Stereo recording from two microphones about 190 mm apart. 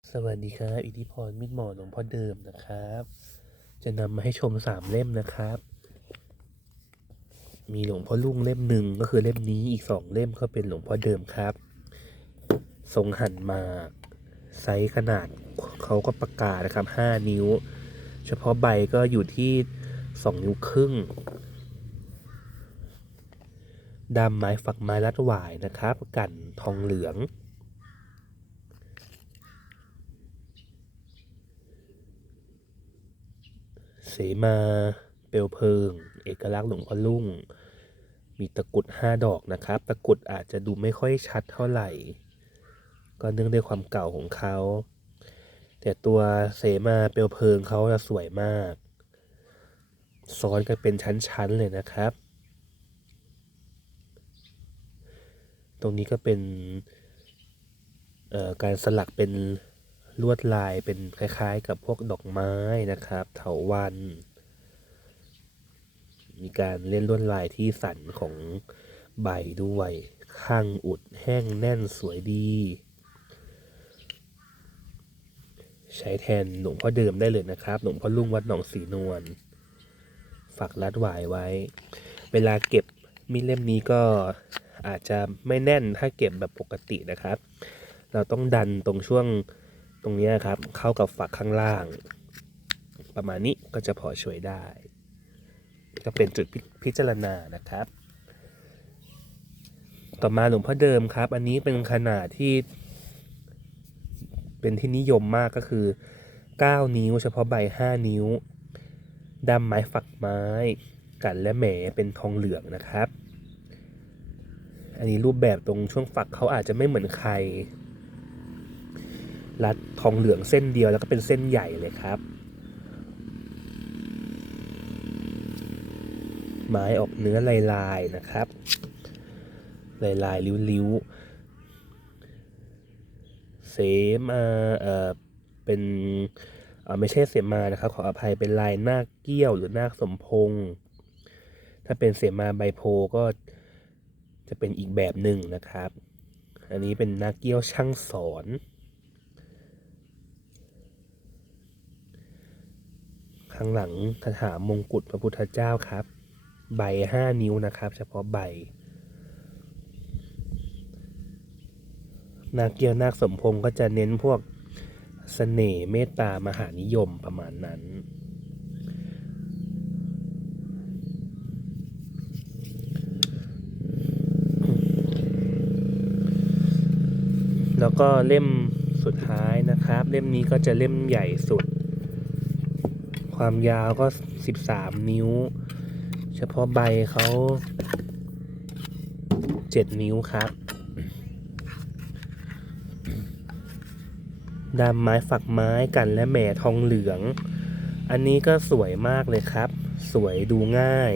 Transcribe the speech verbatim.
สวัสดีครับอิทธิพรมิตรหมอหลวงพ่อเดิมนะครับจะนำมาให้ชมสามเล่มนะครับมีหลวงพ่อลุ่งเล่มหนึ่งก็คือเล่มนี้อีกสองเล่มก็เป็นหลวงพ่อเดิมครับทรงหั่นหมากไซส์ขนาดเขาก็ประกาศนะครับห้านิ้วเฉพาะใบก็อยู่ที่สองนิ้วครึ่งดำไม้ฝักไม้รัดหวายนะครับกันทองเหลืองเสมาเปลวเพลิงเอกลักษณ์หลวงพ่อลุ่งมีตะกุดห้าดอกนะครับตะกุดอาจจะดูไม่ค่อยชัดเท่าไหร่ก็เนื่องด้วยความเก่าของเขาแต่ตัวเสมาเปลวเพลิงเขาจะสวยมากซ้อนกันเป็นชั้นๆเลยนะครับตรงนี้ก็เป็นการสลักเป็นลวดลายเป็นคล้ายๆกับพวกดอกไม้นะครับเถาวัลย์มีการเล่นลวดลายที่สันของใบด้วยข้างอุดแห้งแน่นสวยดีใช้แทนหลวงพ่อเดิมได้เลยนะครับหลวงพ่อลุ่งวัดหนองสีนวลฝักรัดหวายไว้เวลาเก็บมีดเล่มนี้ก็อาจจะไม่แน่นถ้าเก็บแบบปกตินะครับเราต้องดันตรงช่วงตรงนี้ครับเข้ากับฝักข้างล่างประมาณนี้ก็จะพอช่วยได้ก็เป็นจุดพิจารณานะครับต่อมาหลวงพ่อเดิมครับอันนี้เป็นขนาดที่เป็นที่นิยมมากก็คือเก้านิ้วเฉพาะใบห้านิ้วดำไม้ฝักไม้กันและแหมเป็นทองเหลืองนะครับอันนี้รูปแบบตรงช่วงฝักเขาอาจจะไม่เหมือนใครรัดทองเหลืองเส้นเดียวแล้วก็เป็นเส้นใหญ่เลยครับไม้ออกเนื้อลายๆนะครับลายลายริ้วๆเสมาเอ่อเป็นเอ่อไม่ใช่เสมานะครับขออภัยเป็นลายนาคเกี้ยวหรือนาคสมพงษ์ถ้าเป็นเสมาใบโพก็จะเป็นอีกแบบหนึ่งนะครับอันนี้เป็นนาคเกี้ยวช่างสอนข้างหลังคาถามงกุฎพระพุทธเจ้าครับใบห้านิ้วนะครับเฉพาะใบนาคเกี้ยวนาคสมพงษ์ก็จะเน้นพวกเสน่ห์เมตตามหานิยมประมาณนั้นแล้วก็เล่มสุดท้ายนะครับเล่มนี้ก็จะเล่มใหญ่สุดความยาวก็สิบสามนิ้วเฉพาะใบเขาเจ็ดนิ้วครับดำไม้ฝักไม้กันและแหมทองเหลืองอันนี้ก็สวยมากเลยครับสวยดูง่าย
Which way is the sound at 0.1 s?
15° right (ahead or behind).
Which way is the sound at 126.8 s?
15° right (ahead or behind).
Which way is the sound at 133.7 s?
15° right (ahead or behind).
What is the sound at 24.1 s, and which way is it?
Speech, 10° right (ahead or behind).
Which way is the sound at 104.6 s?
10° right (ahead or behind).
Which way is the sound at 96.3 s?
5° right (ahead or behind).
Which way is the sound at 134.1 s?
10° right (ahead or behind).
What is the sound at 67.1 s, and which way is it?
Speech, 15° right (ahead or behind).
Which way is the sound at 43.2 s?
10° right (ahead or behind).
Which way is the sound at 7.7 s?
10° right (ahead or behind).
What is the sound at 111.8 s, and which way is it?
Speech, 15° right (ahead or behind).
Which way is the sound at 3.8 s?
15° right (ahead or behind).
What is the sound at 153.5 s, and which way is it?
Speech, 10° right (ahead or behind).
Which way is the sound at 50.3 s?
15° right (ahead or behind).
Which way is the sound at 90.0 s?
10° right (ahead or behind).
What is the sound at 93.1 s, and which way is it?
A man's voice, 5° right (ahead or behind).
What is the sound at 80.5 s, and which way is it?
Speech, 10° right (ahead or behind).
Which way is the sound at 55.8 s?
10° right (ahead or behind).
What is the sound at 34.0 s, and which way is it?
Speech, 15° right (ahead or behind).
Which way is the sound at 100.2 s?
10° right (ahead or behind).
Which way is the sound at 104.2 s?
10° right (ahead or behind).